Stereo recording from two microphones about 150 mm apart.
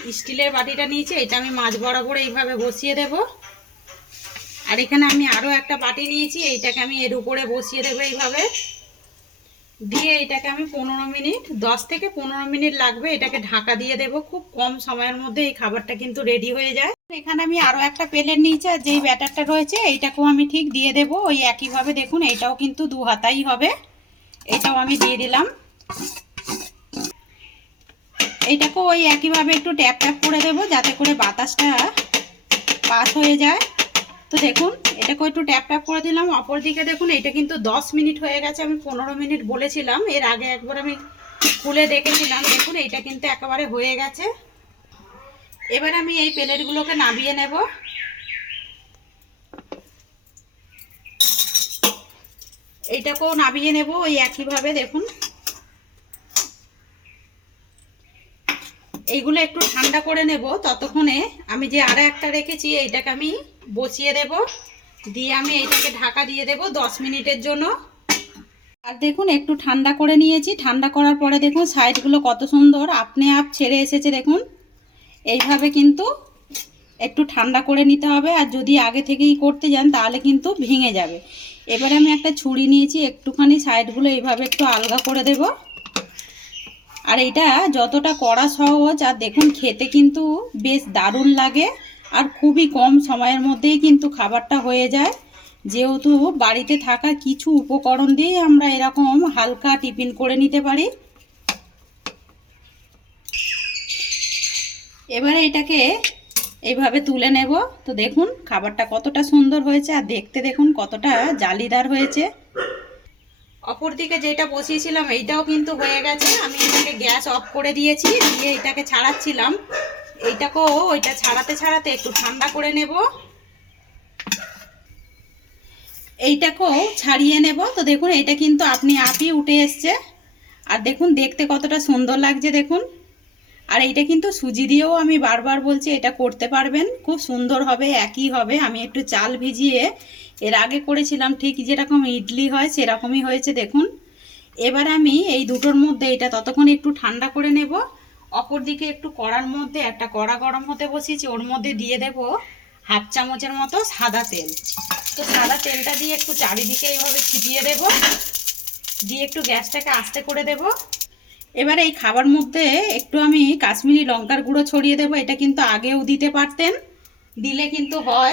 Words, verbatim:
স্টিলের বাটিটা নিয়েছি, এটা আমি মাছ বরাবর এইভাবে বসিয়ে দেব। আর এখানে আমি আরও একটা বাটি নিয়েছি, এইটাকে আমি এর উপরে বসিয়ে দেবো এইভাবে দিয়ে। এটাকে আমি পনেরো মিনিট দশ থেকে পনেরো মিনিট লাগবে, এটাকে ঢাকা দিয়ে দেব। খুব কম সময়ের মধ্যে এই খাবারটা কিন্তু রেডি হয়ে যায়। এখানে আমি আরও একটা প্লেট নিয়েছি, আর যেই ব্যাটারটা রয়েছে এইটাকেও আমি ঠিক দিয়ে দেব ওই একইভাবে। দেখুন এইটাও কিন্তু দু হাতাই হবে, এইটাও আমি দিয়ে দিলাম। এইটাকেও ওই একইভাবে একটু ট্যাপ ট্যাপ করে দেবো যাতে করে বাতাসটা পাস হয়ে যায়। তো দেখুন এটাকেও একটু ট্যাপ ট্যাপ করে দিলাম। অপর দিকে দেখুন এটা কিন্তু দশ মিনিট হয়ে গেছে, আমি পনেরো মিনিট বলেছিলাম, এর আগে একবার আমি খুলে দেখেছিলাম। দেখুন এইটা কিন্তু একেবারে হয়ে গেছে। এবার আমি এই প্লেটগুলোকে নামিয়ে নেব। এইটাকেও নামিয়ে নেব ওই একইভাবে। দেখুন এইগুলো একটু ঠান্ডা করে নেব, ততক্ষণে আমি যে আরো একটা রেখেছি এইটাকে আমি বসিয়ে দেব, দিয়ে আমি এইটাকে ঢাকা দিয়ে দেব দশ মিনিটের জন্য। আর দেখুন একটু ঠান্ডা করে নিয়েছি, ঠান্ডা করার পরে দেখুন সাইডগুলো কত সুন্দর আপনি আপ ছেড়ে এসেছে। দেখুন এইভাবে কিন্তু একটু ঠান্ডা করে নিতে হবে, আর যদি আগে থেকেই করতে যান তাহলে কিন্তু ভেঙে যাবে। এবারে আমি একটা ছুরি নিয়েছি, একটুখানি সাইডগুলো এইভাবে একটু আলগা করে দেব। আর এটা যতটা করা সহজ, আর দেখুন খেতে কিন্তু বেশ দারুণ লাগে, আর খুবই কম সময়ের মধ্যেই কিন্তু খাবারটা হয়ে যায়। যেহেতু বাড়িতে থাকা কিছু উপকরণ দিয়ে আমরা এরকম হালকা টিফিন করে নিতে পারি। এবারে এটাকে এইভাবে তুলে নেব। তো দেখুন খাবারটা কতটা সুন্দর হয়েছে, আর দেখতে দেখুন কতটা জালিদার হয়েছে। অপরদিকে যেটা বসিয়েছিলাম এইটাও কিন্তু হয়ে গেছে, আমি এটাকে গ্যাস অফ করে দিয়েছি, দিয়ে এটাকে ছাড়াচ্ছিলাম। এইটাকেও ওইটা ছাড়াতে ছাড়াতে একটু ঠান্ডা করে নেব। এইটাকেও ছাড়িয়ে নেব। তো দেখুন এটা কিন্তু আপনি আপই উঠে এসছে, আর দেখুন দেখতে কতটা সুন্দর লাগছে দেখুন। আর এইটা কিন্তু সুজি দিয়েও আমি বারবার বলছি এটা করতে পারবেন, খুব সুন্দর হবে, একই হবে। আমি একটু চাল ভিজিয়ে এর আগে করেছিলাম, ঠিক যেরকম ইডলি হয় সেরকমই হয়েছে দেখুন। এবার আমি এই দুটোর মধ্যে এটা ততক্ষণ একটু ঠান্ডা করে নেব। অপর দিকে একটু কড়ার মধ্যে একটা কড়া গরম হতে বসিয়েছি, ওর মধ্যে দিয়ে দেব হাফ চামচের মতো সাদা তেল। তো সাদা তেলটা দিয়ে একটু চারিদিকে এইভাবে ছিটিয়ে দেব, দিয়ে একটু গ্যাসটাকে আস্তে করে দেব। এবার এই খাবার মধ্যে একটু আমি কাশ্মীরি লঙ্কার গুঁড়ো ছড়িয়ে দেব। এটা কিন্তু আগেও দিতে পারতেন, দিলে কিন্তু হয়।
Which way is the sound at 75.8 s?
40° left (ahead or behind).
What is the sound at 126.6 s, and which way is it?
A woman's voice, 40° left (ahead or behind).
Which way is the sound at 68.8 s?
40° left (ahead or behind).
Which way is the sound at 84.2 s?
35° left (ahead or behind).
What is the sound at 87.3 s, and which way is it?
Speech, 45° left (ahead or behind).